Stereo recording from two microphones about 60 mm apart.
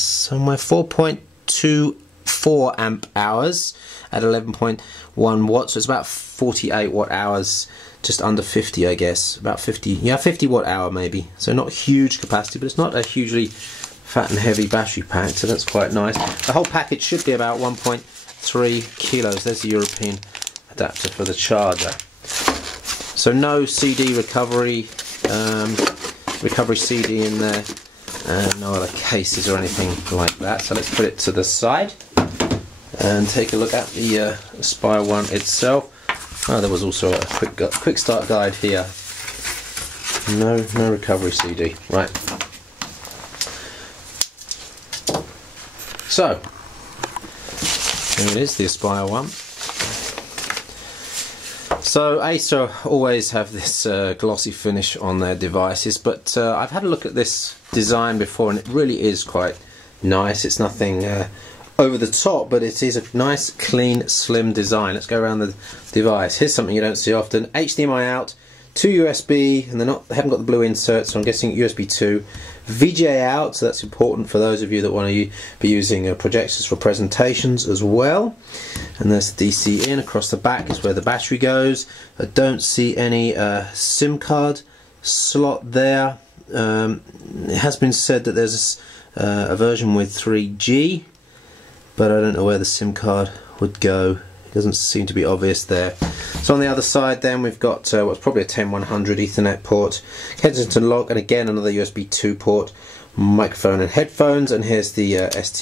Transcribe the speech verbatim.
somewhere four point two four amp hours at eleven point one watts, so it's about forty-eight watt hours, just under fifty, I guess, about fifty, yeah, fifty watt hour maybe. So not huge capacity, but it's not a hugely fat and heavy battery pack, so that's quite nice. The whole package should be about one point three kilos. There's the European adapter for the charger. So no C D recovery, um, recovery C D in there, uh, no other cases or anything like that. So let's put it to the side and take a look at the uh, Aspire One itself. Oh, there was also a quick quick start guide here. No, no recovery C D. Right. So there it is, the Aspire One. So Acer always have this uh, glossy finish on their devices, but uh, I've had a look at this design before, and it really is quite nice. It's nothing uh, over the top, but it is a nice, clean, slim design. Let's go around the device. Here's something you don't see often: H D M I out, two U S B, and they're not, they haven't got the blue insert, so I'm guessing U S B two. V G A out, so that's important for those of you that want to be using uh, projectors for presentations as well. And there's the D C in. Across the back is where the battery goes. I don't see any uh, SIM card slot there. Um, it has been said that there's a, uh, a version with three G, but I don't know where the SIM card would go. It doesn't seem to be obvious there. So on the other side then we've got uh, what's probably a ten one hundred Ethernet port, Kensington lock, and again another U S B two port, microphone and headphones, and here's the uh, S T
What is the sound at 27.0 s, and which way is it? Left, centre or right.
Speech, centre.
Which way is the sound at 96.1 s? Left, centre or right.
Left.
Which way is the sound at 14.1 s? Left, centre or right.
Centre.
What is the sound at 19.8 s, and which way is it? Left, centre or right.
Speech, centre.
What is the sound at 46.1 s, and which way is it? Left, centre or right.
Speech, centre.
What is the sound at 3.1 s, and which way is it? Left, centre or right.
Speech, left.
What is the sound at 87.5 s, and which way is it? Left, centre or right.
Speech, left.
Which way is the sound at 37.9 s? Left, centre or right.
Left.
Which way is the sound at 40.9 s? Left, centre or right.
Left.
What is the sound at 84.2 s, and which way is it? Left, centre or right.
Speech, left.